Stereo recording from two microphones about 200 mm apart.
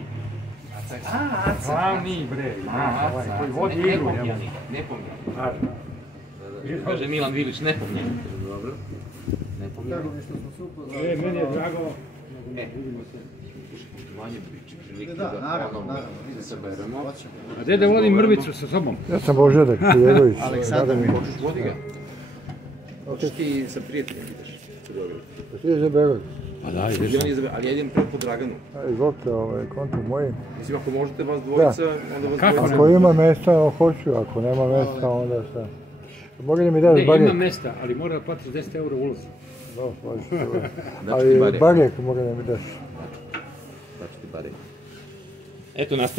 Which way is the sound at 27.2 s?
60° right (ahead or behind).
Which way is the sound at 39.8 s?
30° left (ahead or behind).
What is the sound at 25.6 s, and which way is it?
Speech, 25° right (ahead or behind).